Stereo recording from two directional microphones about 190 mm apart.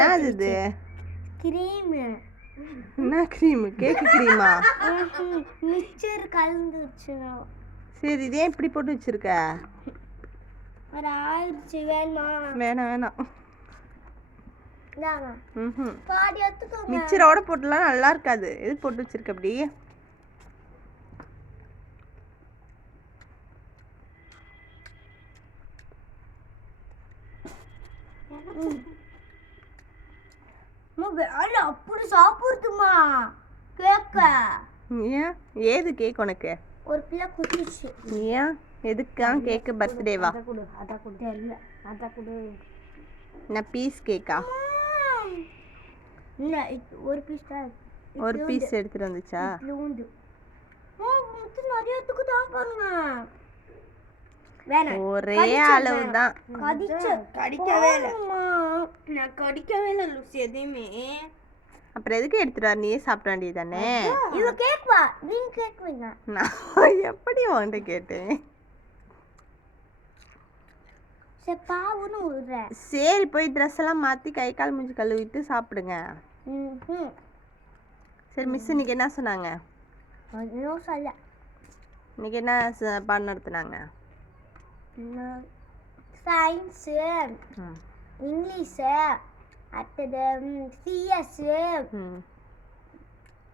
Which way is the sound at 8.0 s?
Centre (ahead or behind).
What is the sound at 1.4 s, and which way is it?
A child's voice, 50° left (ahead or behind).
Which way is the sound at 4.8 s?
40° left (ahead or behind).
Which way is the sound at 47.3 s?
10° left (ahead or behind).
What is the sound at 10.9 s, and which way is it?
A woman's voice, 35° left (ahead or behind).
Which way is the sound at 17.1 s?
5° right (ahead or behind).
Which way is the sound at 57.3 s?
40° left (ahead or behind).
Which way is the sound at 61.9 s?
5° left (ahead or behind).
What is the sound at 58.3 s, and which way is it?
A child's voice, 15° left (ahead or behind).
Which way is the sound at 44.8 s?
15° left (ahead or behind).